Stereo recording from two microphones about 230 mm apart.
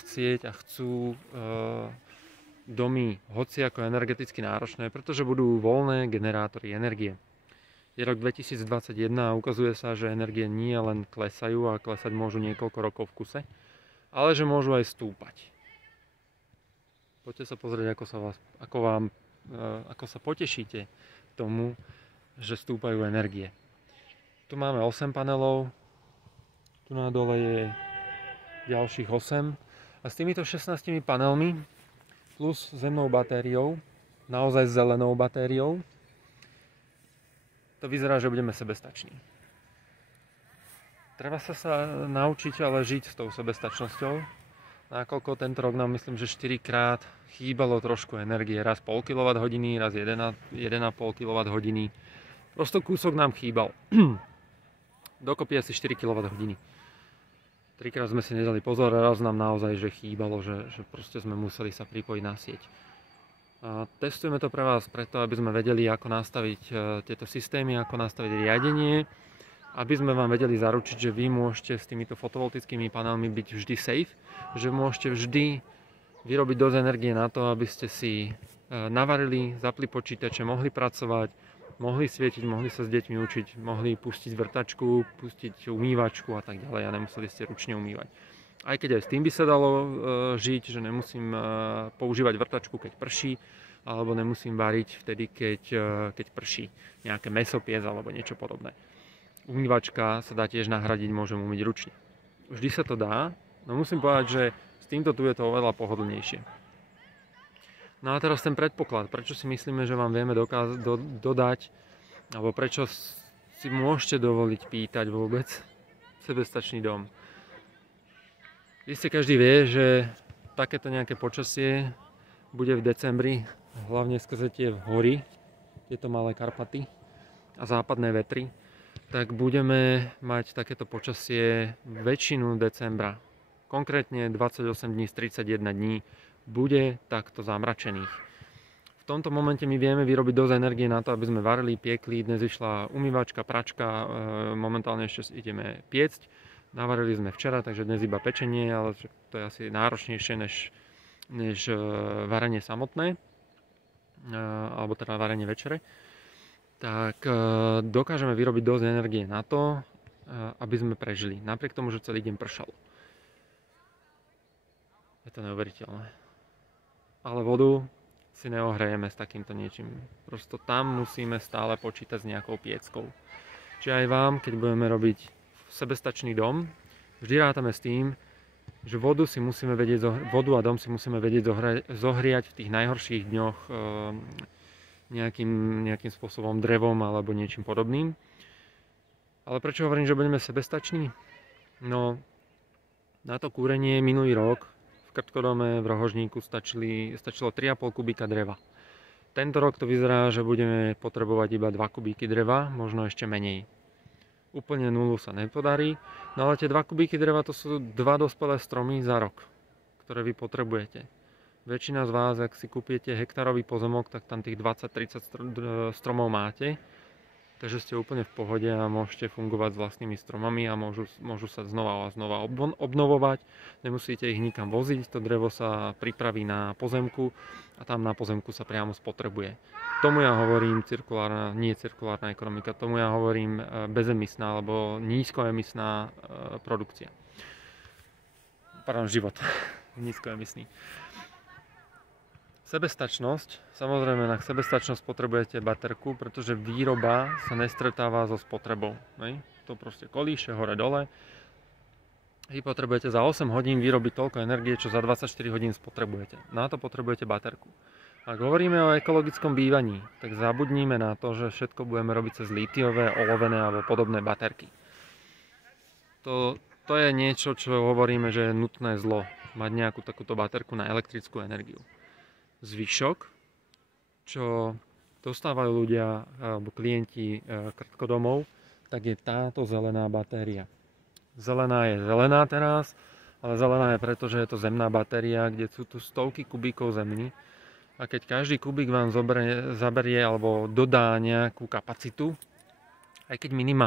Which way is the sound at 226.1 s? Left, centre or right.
Centre.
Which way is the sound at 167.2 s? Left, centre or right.
Centre.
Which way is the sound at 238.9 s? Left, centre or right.
Centre.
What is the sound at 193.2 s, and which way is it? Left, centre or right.
Speech, centre.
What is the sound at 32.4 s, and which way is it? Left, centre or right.
Speech, right.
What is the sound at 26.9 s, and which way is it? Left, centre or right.
Speech, right.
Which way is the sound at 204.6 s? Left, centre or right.
Centre.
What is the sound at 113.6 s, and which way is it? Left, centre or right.
Speech, centre.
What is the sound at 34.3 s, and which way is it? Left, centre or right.
Speech, centre.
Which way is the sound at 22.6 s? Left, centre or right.
Centre.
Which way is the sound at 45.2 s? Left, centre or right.
Centre.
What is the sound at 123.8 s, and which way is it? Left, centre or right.
Speech, right.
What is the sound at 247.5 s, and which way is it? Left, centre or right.
Speech, centre.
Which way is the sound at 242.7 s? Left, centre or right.
Centre.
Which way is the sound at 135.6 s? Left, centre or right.
Centre.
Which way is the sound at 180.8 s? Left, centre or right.
Centre.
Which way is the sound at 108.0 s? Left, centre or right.
Centre.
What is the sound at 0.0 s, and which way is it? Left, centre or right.
Speech, centre.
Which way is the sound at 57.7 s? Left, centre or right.
Centre.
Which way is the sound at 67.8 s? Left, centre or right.
Centre.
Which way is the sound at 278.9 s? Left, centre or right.
Right.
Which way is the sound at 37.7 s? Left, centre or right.
Centre.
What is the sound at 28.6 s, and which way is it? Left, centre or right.
Speech, right.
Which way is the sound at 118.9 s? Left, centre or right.
Centre.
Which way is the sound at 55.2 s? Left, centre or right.
Centre.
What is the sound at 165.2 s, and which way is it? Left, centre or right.
Speech, centre.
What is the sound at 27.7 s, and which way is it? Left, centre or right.
Music, left.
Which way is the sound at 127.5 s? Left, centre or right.
Centre.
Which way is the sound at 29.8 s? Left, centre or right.
Centre.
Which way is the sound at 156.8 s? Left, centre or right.
Centre.